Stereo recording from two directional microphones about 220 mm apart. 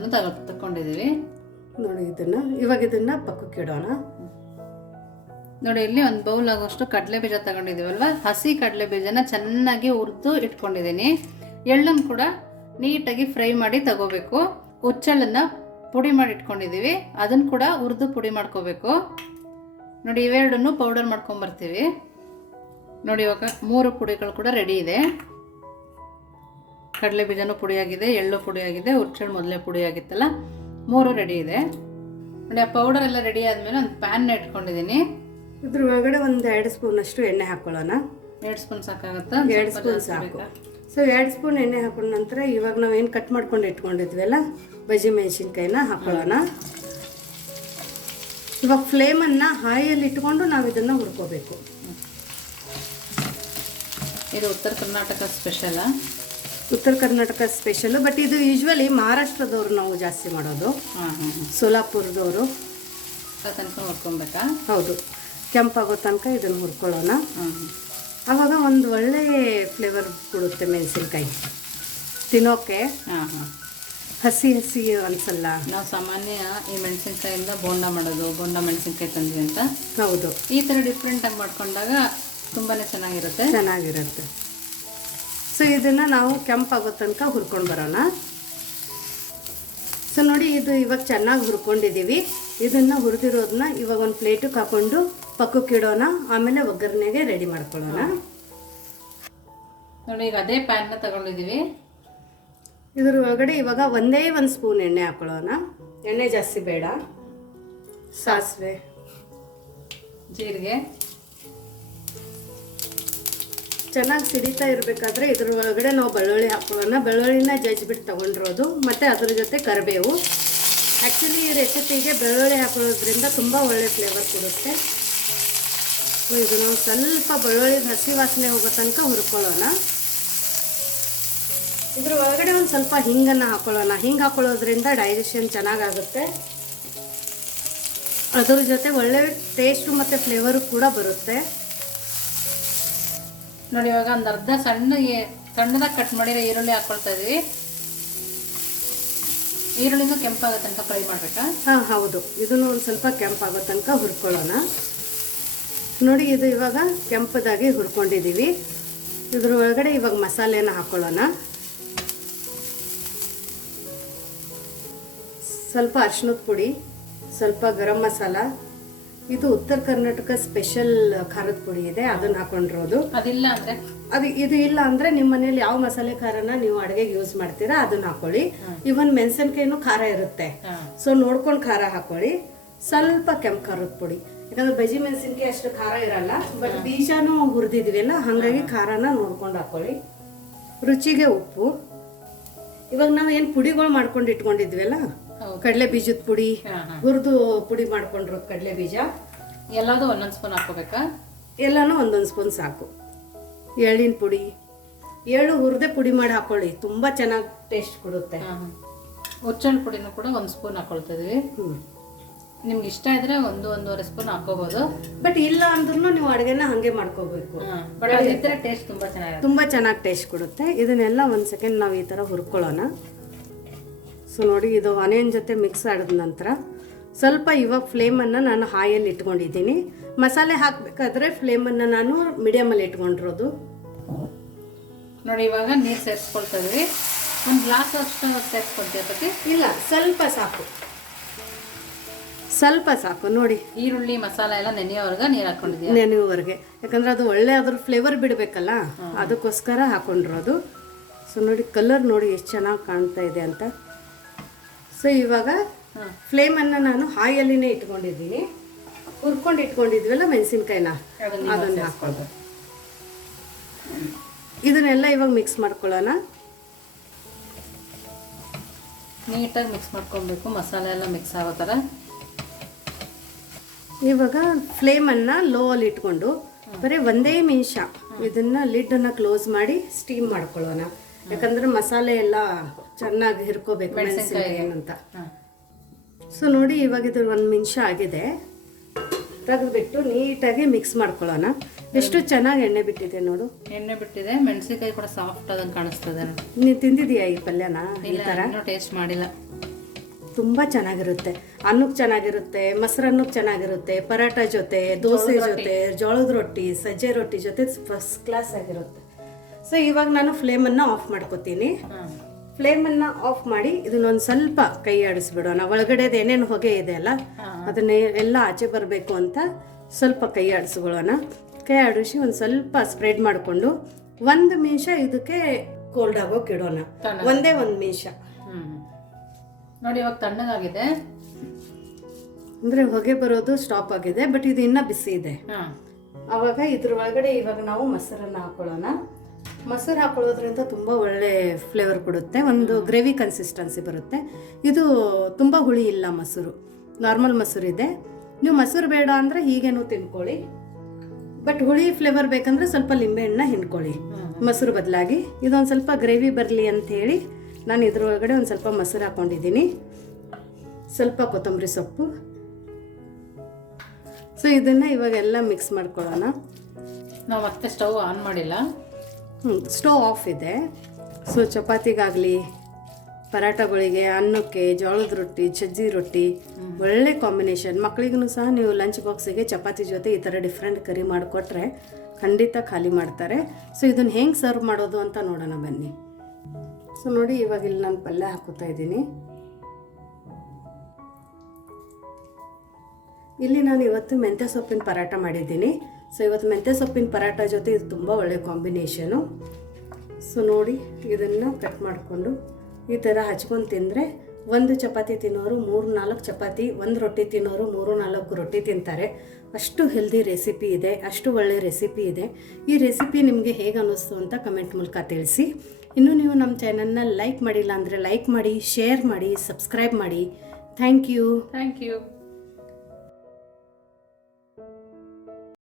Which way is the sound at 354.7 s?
55° left (ahead or behind).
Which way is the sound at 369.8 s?
50° left (ahead or behind).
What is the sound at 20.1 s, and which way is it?
A woman's voice, 35° left (ahead or behind).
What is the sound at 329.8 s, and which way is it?
Speech, 15° left (ahead or behind).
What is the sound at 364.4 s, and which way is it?
Speech, 55° left (ahead or behind).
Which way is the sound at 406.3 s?
55° left (ahead or behind).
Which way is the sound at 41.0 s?
55° left (ahead or behind).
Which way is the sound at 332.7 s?
55° left (ahead or behind).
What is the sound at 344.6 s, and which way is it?
Speech, 55° left (ahead or behind).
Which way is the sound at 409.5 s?
55° left (ahead or behind).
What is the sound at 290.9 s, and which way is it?
A woman's voice, 50° left (ahead or behind).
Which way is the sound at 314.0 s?
55° left (ahead or behind).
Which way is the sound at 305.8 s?
55° left (ahead or behind).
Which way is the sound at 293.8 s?
35° left (ahead or behind).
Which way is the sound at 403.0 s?
55° left (ahead or behind).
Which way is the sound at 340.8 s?
55° left (ahead or behind).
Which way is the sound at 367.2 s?
30° left (ahead or behind).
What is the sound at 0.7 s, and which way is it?
Speech, 25° left (ahead or behind).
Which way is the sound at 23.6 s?
40° left (ahead or behind).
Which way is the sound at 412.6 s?
55° left (ahead or behind).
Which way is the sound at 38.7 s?
25° left (ahead or behind).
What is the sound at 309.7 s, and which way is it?
A woman's voice, 50° left (ahead or behind).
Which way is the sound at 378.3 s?
50° left (ahead or behind).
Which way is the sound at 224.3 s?
50° left (ahead or behind).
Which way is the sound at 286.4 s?
50° left (ahead or behind).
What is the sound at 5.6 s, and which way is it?
A woman's voice, 40° left (ahead or behind).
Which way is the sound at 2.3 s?
55° left (ahead or behind).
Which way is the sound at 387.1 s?
55° left (ahead or behind).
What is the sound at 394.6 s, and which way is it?
A woman's voice, 55° left (ahead or behind).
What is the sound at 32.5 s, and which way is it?
A woman's voice, 20° left (ahead or behind).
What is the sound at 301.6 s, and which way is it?
A woman's voice, 50° left (ahead or behind).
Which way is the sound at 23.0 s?
35° left (ahead or behind).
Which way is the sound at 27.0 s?
35° left (ahead or behind).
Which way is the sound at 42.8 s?
55° left (ahead or behind).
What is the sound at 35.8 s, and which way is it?
Speech, 55° left (ahead or behind).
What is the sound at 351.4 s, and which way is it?
Speech, 55° left (ahead or behind).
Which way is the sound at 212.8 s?
25° left (ahead or behind).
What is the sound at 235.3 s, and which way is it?
Speech, 30° left (ahead or behind).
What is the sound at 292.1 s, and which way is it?
A woman's voice, 50° left (ahead or behind).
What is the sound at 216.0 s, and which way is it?
A woman's voice, 55° left (ahead or behind).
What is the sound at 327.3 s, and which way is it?
A woman's voice, 50° left (ahead or behind).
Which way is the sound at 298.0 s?
35° left (ahead or behind).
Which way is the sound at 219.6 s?
55° left (ahead or behind).